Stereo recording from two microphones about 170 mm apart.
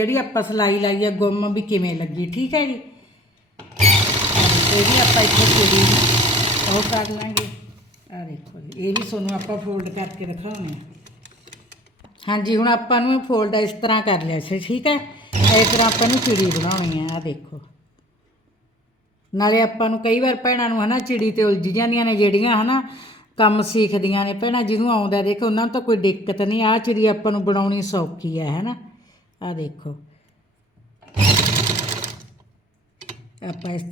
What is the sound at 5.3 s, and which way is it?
Speech, 30° right (ahead or behind).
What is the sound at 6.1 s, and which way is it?
Vehicle, 25° right (ahead or behind).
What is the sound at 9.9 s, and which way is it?
Speech, 40° right (ahead or behind).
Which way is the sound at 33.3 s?
30° left (ahead or behind).